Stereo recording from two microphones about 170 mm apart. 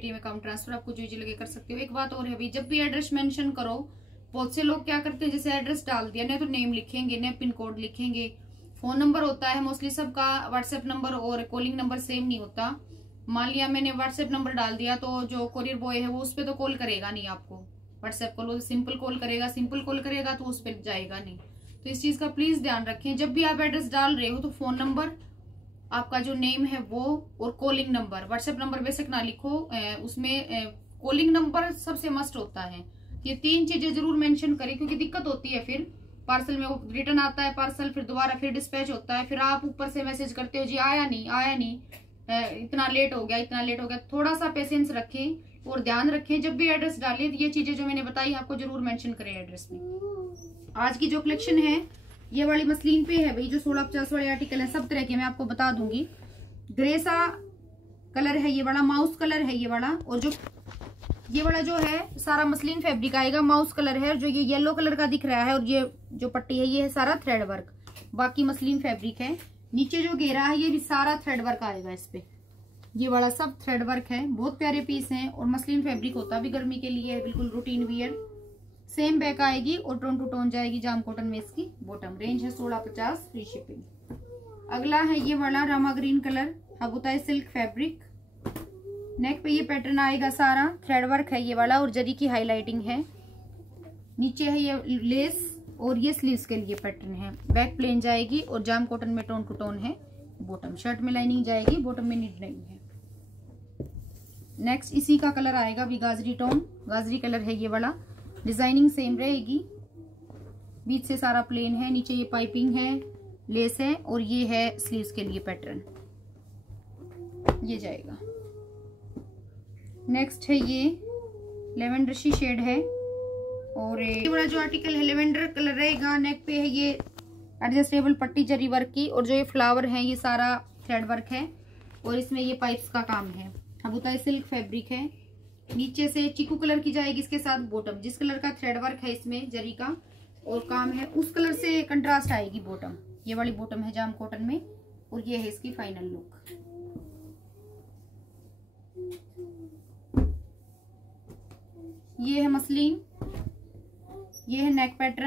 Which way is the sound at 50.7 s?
Centre (ahead or behind).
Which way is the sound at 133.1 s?
15° right (ahead or behind).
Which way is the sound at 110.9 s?
15° right (ahead or behind).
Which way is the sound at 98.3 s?
5° right (ahead or behind).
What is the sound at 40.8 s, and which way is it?
A woman's voice, centre (ahead or behind).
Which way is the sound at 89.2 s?
Centre (ahead or behind).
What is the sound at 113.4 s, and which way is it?
Speech, 15° right (ahead or behind).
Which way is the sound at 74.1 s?
Centre (ahead or behind).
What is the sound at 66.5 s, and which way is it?
A woman's voice, 10° right (ahead or behind).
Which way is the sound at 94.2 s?
10° right (ahead or behind).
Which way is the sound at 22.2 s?
10° right (ahead or behind).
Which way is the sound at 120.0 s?
10° left (ahead or behind).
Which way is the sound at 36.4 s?
Centre (ahead or behind).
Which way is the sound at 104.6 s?
15° right (ahead or behind).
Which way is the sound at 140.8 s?
10° right (ahead or behind).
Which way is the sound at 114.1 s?
5° left (ahead or behind).